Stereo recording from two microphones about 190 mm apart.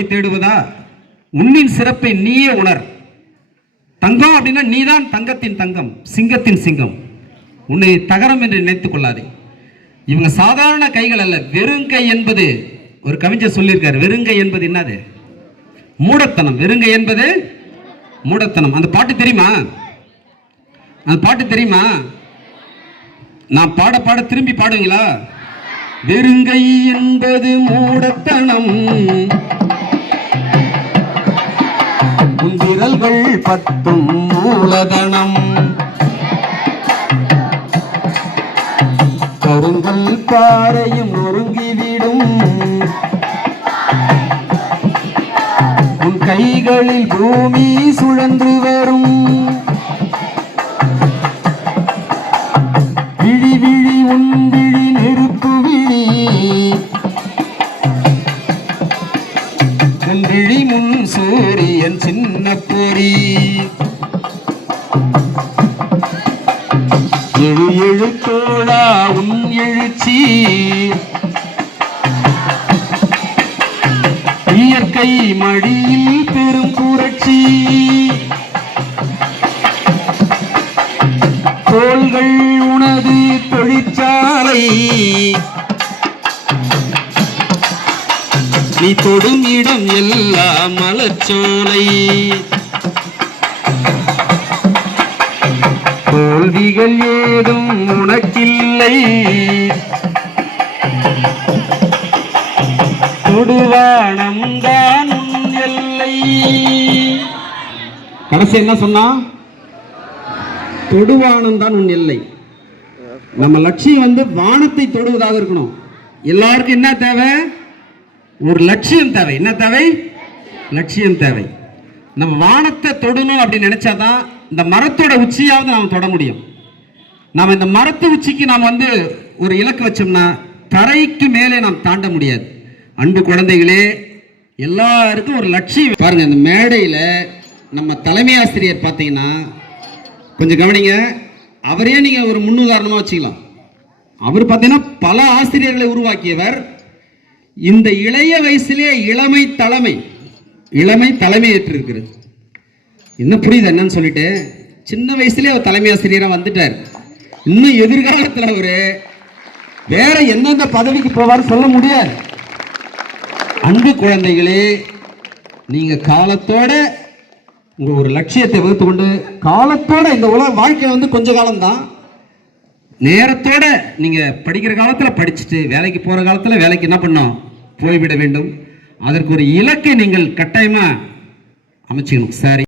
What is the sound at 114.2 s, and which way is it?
A man's voice, 40° right (ahead or behind).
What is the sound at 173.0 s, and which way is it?
A man's voice, 55° right (ahead or behind).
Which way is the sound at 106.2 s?
20° right (ahead or behind).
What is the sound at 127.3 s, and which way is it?
A man's voice, 45° right (ahead or behind).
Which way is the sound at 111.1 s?
55° right (ahead or behind).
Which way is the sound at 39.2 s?
30° left (ahead or behind).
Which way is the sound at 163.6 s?
40° left (ahead or behind).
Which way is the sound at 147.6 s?
60° right (ahead or behind).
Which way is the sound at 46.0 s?
Centre (ahead or behind).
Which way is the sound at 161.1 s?
5° left (ahead or behind).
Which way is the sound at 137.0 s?
60° right (ahead or behind).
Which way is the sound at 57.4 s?
40° left (ahead or behind).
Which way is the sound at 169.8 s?
10° right (ahead or behind).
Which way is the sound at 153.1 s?
55° right (ahead or behind).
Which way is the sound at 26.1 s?
50° right (ahead or behind).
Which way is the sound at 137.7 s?
60° right (ahead or behind).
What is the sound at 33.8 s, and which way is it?
Music, 10° left (ahead or behind).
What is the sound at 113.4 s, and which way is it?
A man's voice, 50° right (ahead or behind).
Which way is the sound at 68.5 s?
10° right (ahead or behind).